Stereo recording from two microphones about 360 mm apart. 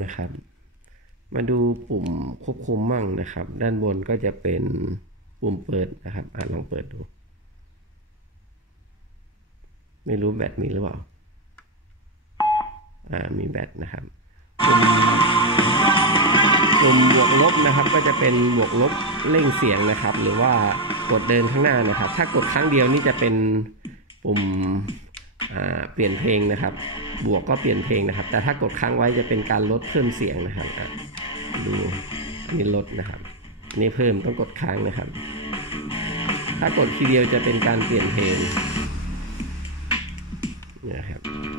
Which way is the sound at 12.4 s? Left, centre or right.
Centre.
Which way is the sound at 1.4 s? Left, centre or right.
Right.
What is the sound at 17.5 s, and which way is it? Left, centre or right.
Speech, centre.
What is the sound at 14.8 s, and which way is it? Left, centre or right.
Music, centre.